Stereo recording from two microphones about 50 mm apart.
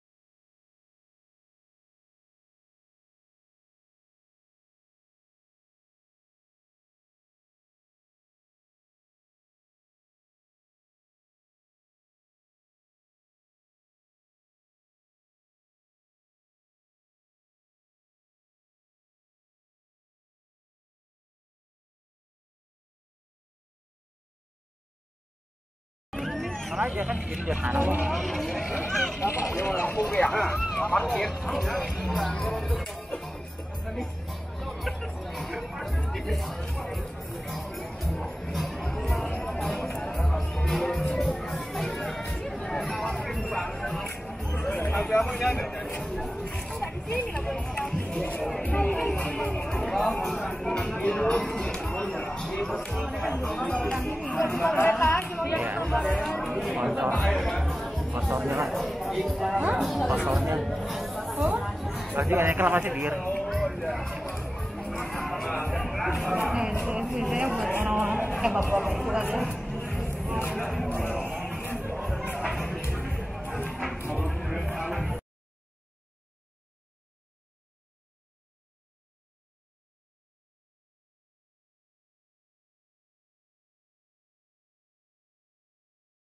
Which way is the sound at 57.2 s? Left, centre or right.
Centre.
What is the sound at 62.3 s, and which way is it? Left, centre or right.
A man's voice, right.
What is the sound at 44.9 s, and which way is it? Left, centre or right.
Speech, centre.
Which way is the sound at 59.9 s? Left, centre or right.
Centre.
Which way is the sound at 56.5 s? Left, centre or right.
Centre.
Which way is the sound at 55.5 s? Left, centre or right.
Right.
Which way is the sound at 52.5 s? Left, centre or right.
Centre.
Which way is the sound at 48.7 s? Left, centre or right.
Centre.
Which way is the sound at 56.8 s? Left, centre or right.
Centre.